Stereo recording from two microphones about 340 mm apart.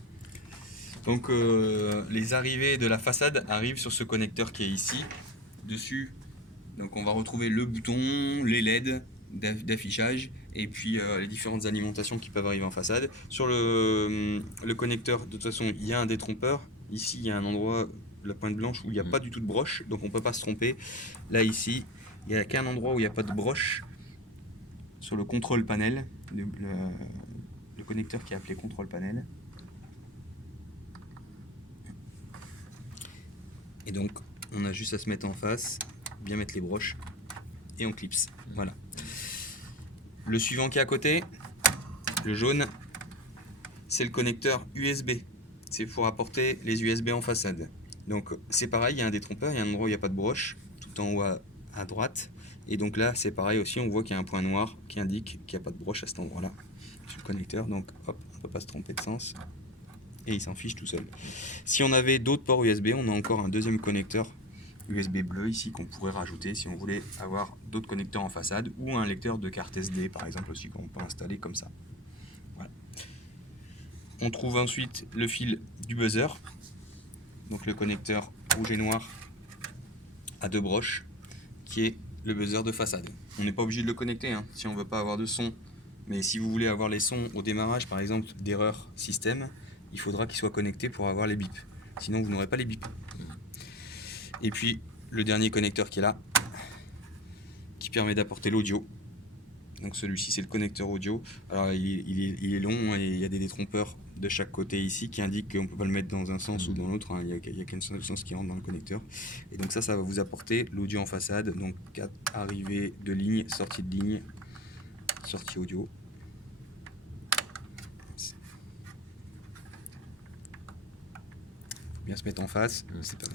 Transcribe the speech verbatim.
Donc euh, les arrivées de la façade arrivent sur ce connecteur qui est ici. Dessus, donc on va retrouver le bouton, les L E D d'affichage et puis euh, les différentes alimentations qui peuvent arriver en façade. Sur le, le connecteur, de toute façon, il y a un détrompeur. Ici, il y a un endroit, la pointe blanche, où il n'y a pas du tout de broche, donc on ne peut pas se tromper. Là, ici, il n'y a qu'un endroit où il n'y a pas de broche. Sur le contrôle panel, le, le, le connecteur qui est appelé contrôle panel. Et donc, on a juste à se mettre en face, bien mettre les broches, et on clipse. Voilà. Le suivant qui est à côté, le jaune, c'est le connecteur U S B. C'est pour apporter les U S B en façade. Donc c'est pareil, il y a un détrompeur, il y a un endroit où il n'y a pas de broche, tout en haut à, à droite. Et donc là, c'est pareil aussi, on voit qu'il y a un point noir qui indique qu'il n'y a pas de broche à cet endroit-là sur le connecteur. Donc hop, on ne peut pas se tromper de sens. Et il s'en fiche tout seul. Si on avait d'autres ports U S B, on a encore un deuxième connecteur U S B bleu ici qu'on pourrait rajouter si on voulait avoir d'autres connecteurs en façade ou un lecteur de carte S D par exemple aussi qu'on peut installer comme ça. Voilà. On trouve ensuite le fil du buzzer, donc le connecteur rouge et noir à deux broches qui est le buzzer de façade. On n'est pas obligé de le connecter hein, si on ne veut pas avoir de son, mais si vous voulez avoir les sons au démarrage par exemple d'erreur système, il faudra qu'il soit connecté pour avoir les bips, sinon vous n'aurez pas les bips. Et puis le dernier connecteur qui est là, qui permet d'apporter l'audio. Donc celui-ci c'est le connecteur audio. Alors il, il, est, il est long et il y a des détrompeurs de chaque côté ici qui indiquent qu'on ne peut pas le mettre dans un sens ou dans l'autre. Hein. Il n'y a, a qu'un seul sens qui rentre dans le connecteur. Et donc ça, ça va vous apporter l'audio en façade. Donc quatre arrivées de ligne, sortie de ligne, sortie audio. Bien se mettre en face. C'est pas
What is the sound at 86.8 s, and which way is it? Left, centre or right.
Speech, left.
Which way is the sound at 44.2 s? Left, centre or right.
Left.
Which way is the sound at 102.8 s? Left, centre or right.
Left.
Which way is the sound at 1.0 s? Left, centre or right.
Left.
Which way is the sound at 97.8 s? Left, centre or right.
Left.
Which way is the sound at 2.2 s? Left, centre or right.
Left.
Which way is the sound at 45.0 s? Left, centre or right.
Left.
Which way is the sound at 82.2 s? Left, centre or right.
Left.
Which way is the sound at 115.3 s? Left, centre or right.
Left.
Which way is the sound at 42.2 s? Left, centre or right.
Centre.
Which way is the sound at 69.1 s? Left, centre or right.
Left.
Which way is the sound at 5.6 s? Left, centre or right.
Left.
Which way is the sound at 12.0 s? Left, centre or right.
Left.